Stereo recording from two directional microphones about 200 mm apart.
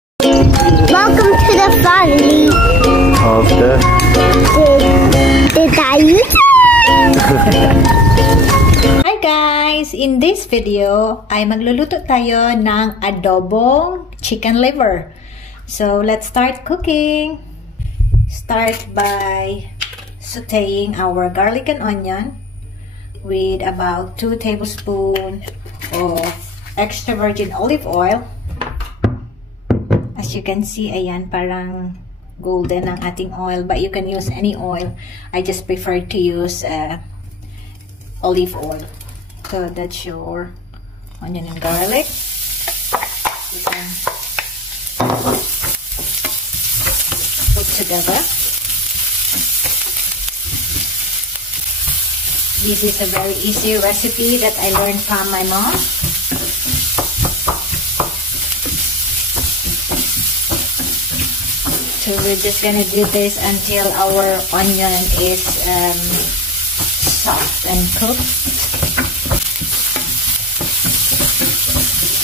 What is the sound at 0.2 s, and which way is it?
Music, centre (ahead or behind).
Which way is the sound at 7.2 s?
5° left (ahead or behind).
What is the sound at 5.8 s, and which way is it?
Dog, 10° left (ahead or behind).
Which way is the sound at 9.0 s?
30° left (ahead or behind).